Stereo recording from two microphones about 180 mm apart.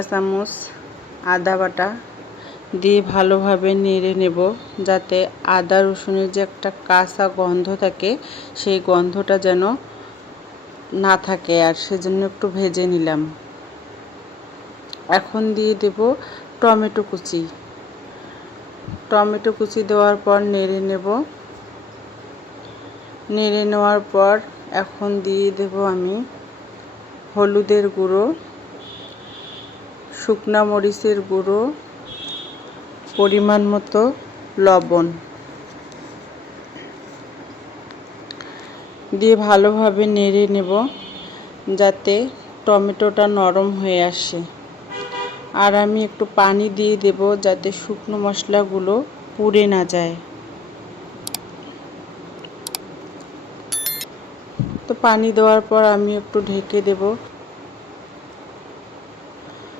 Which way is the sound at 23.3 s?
20° left (ahead or behind).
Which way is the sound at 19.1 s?
20° left (ahead or behind).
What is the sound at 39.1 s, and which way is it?
Speech, 20° left (ahead or behind).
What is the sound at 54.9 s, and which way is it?
Speech, 25° left (ahead or behind).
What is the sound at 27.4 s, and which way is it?
Speech, 15° left (ahead or behind).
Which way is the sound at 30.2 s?
15° left (ahead or behind).